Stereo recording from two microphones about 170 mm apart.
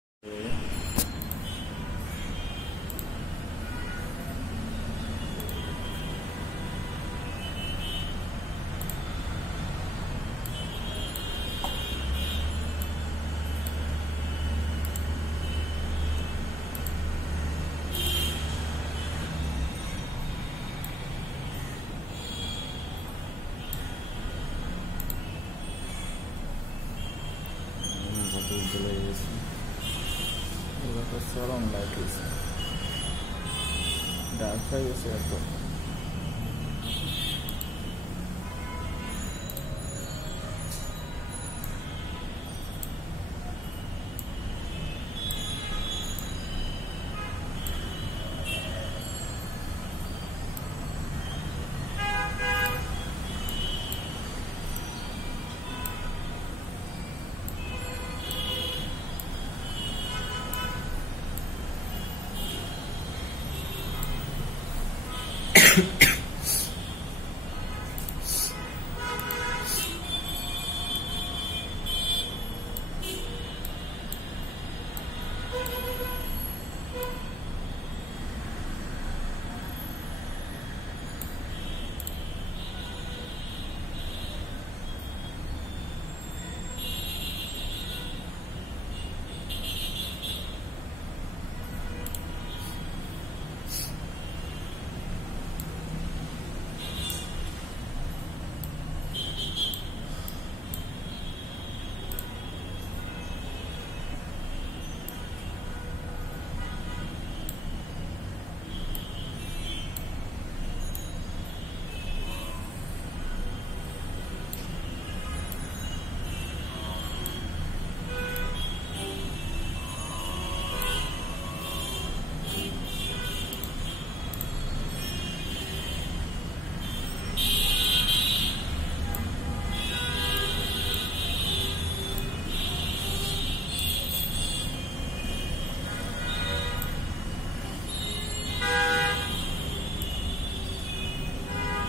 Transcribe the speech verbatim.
Surround like this. That's why you say so.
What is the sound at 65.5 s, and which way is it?
Cough, 70° left (ahead or behind).